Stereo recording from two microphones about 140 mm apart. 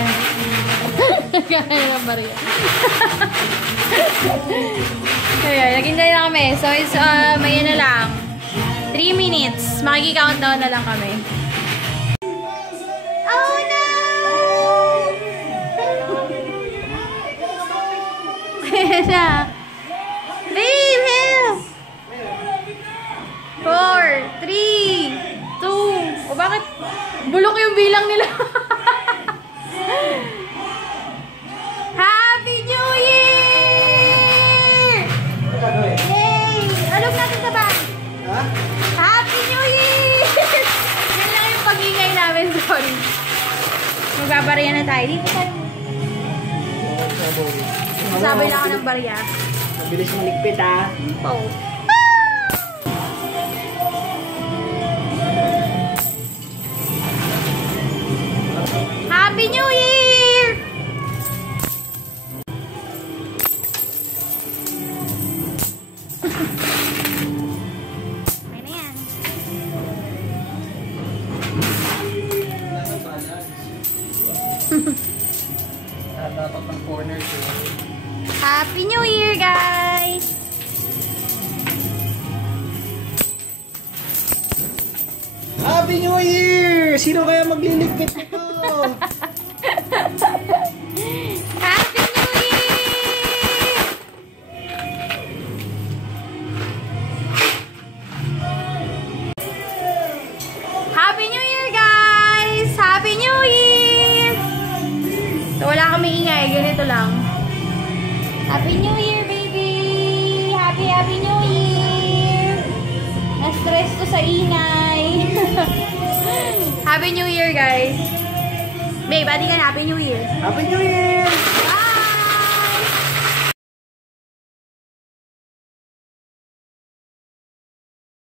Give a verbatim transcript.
Kaya ng bariya. Kaya, naghintay na kami. So, is, uh, may na lang. three minutes. Makiki-countdown na lang kami. Oh, no! Kaya na. Babe, help! four, three, two. O, bakit? Bulok yung bilang nila. Happy New Year! Yay! Alog natin sa bag. Ha? Happy New Year! Yan lang yung pag-ingay namin. Sorry. Magbabariya na tayo. Dito tayo. Masabay lang ako ng barya. Mabilis maligpit, ha? Oo. Happy New Year! Okay na yan. Dapat ang corner siya. Happy New Year, guys! Happy New Year! Sino kaya magliligpit nito? Happy New Year! Happy New Year, guys! Happy New Year! So, wala kami ingay. Ganito lang. Happy New Year, baby! Happy, Happy New Year! Na-stress to sa ingay. Happy New Year, guys! Babe, bati ka na. Happy New Year! Happy New Year!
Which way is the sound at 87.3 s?
45° right (ahead or behind).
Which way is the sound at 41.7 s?
25° left (ahead or behind).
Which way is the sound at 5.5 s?
Centre (ahead or behind).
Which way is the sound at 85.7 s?
50° right (ahead or behind).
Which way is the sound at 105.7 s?
10° left (ahead or behind).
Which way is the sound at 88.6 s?
15° right (ahead or behind).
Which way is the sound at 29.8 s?
10° left (ahead or behind).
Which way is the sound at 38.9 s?
25° left (ahead or behind).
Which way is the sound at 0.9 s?
30° left (ahead or behind).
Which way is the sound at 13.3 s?
5° left (ahead or behind).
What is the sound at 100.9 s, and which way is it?
Child singing, 10° left (ahead or behind).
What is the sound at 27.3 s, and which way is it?
Chuckle, centre (ahead or behind).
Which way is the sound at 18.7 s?
Centre (ahead or behind).